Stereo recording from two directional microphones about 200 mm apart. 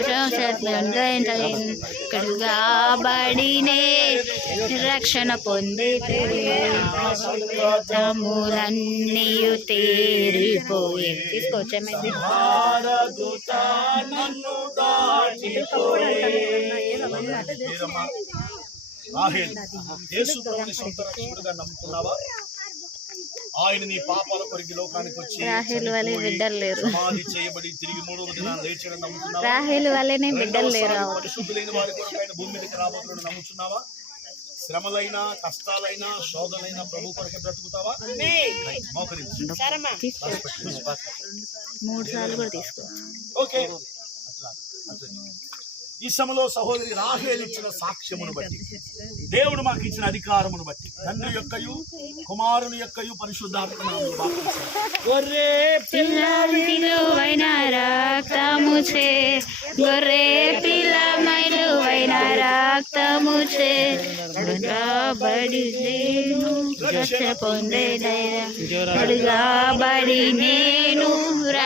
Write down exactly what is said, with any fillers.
కాబడినే రక్షణ పొందితే తమ్ములన్నీయు తేరిపోయే తీసుకొచ్చామైంది యేసు ప్రభువుని సొంత రక్షకుడిగా నమ్ముకున్నావా? ఆయన నీ పాపాల కొరకు లోకానికి వచ్చి రాహేలు వలే బిడ్డలు లేరు, సమాధి చేయబడి తిరిగి మూడవ దినాన లేచిన నమ్ముకున్నావా? రాహేలు వలేనే బిడ్డలు లేరు. పరిశుద్ధులైన వారి కొరకు ఆయన భూమి మీదకి రాబోతున్నాడు నమ్ముచున్నావా? శ్రమలైనా కష్టాలైనా శోధనైనా ప్రభు కొరకు బ్రతుకుతావా? మూడు సార్లు కూడా తీసుకో. ఓకే, ఈ సమయంలో సహోదరి రాహేలు ఇచ్చిన సాక్ష్యమును బట్టి, దేవుడు మాకు ఇచ్చిన అధికారమును బట్టి, తండ్రి యొక్కయు కుమారుని యొక్కయు పరిశుద్ధాత్మ గొర్రె పిల్లమైన రక్తముచే గొర్రె పిల్లమైన రక్తముచే బడి రక్ష పొందే బడి నేను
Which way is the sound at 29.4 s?
10° right (ahead or behind).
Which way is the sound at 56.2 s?
60° right (ahead or behind).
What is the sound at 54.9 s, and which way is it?
Speech, 55° right (ahead or behind).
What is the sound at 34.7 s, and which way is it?
Speech, 35° right (ahead or behind).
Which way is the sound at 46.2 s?
15° right (ahead or behind).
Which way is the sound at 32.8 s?
20° right (ahead or behind).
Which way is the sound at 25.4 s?
10° right (ahead or behind).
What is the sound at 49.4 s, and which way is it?
Music, 10° right (ahead or behind).